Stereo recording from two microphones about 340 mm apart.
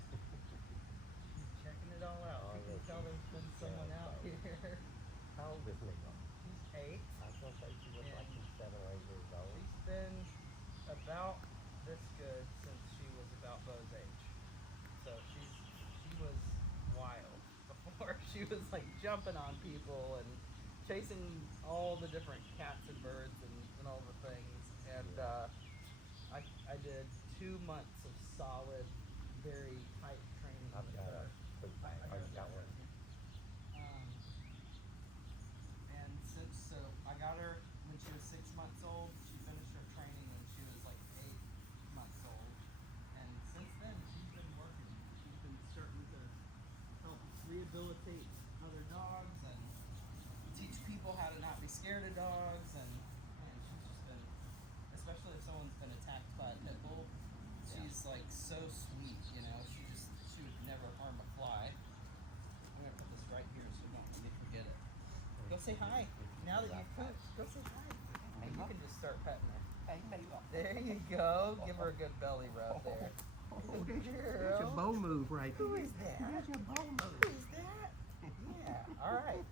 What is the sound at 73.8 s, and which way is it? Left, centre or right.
Speech, centre.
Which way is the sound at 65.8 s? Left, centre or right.
Right.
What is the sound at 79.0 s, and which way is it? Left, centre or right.
Speech, centre.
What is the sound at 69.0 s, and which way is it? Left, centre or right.
Speech, centre.